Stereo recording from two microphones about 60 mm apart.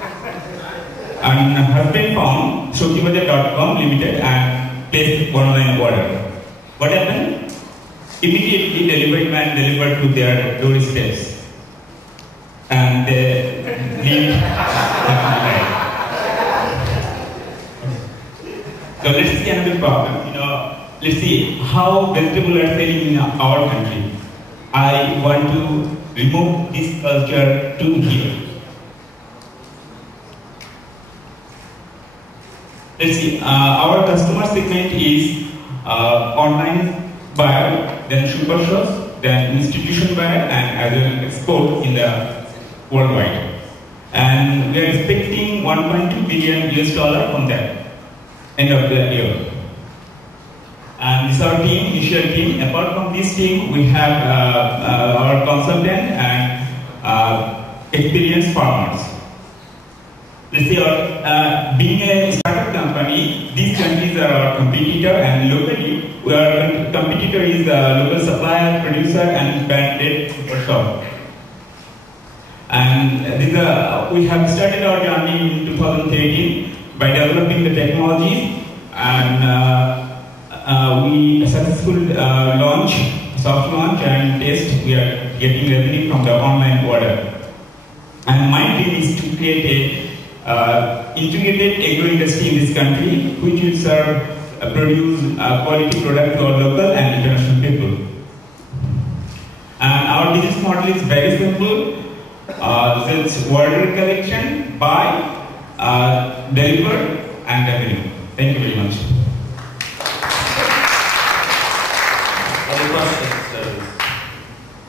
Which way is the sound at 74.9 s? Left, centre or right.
Left.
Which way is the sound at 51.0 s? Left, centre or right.
Left.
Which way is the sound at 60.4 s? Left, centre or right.
Left.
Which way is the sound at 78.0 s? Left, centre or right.
Left.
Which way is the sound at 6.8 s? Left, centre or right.
Left.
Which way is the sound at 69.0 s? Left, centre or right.
Left.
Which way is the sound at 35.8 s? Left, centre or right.
Left.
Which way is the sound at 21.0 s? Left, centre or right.
Left.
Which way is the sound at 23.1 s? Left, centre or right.
Left.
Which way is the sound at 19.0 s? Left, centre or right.
Centre.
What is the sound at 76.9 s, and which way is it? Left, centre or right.
A man's voice, left.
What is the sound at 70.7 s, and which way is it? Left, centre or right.
A man's voice, left.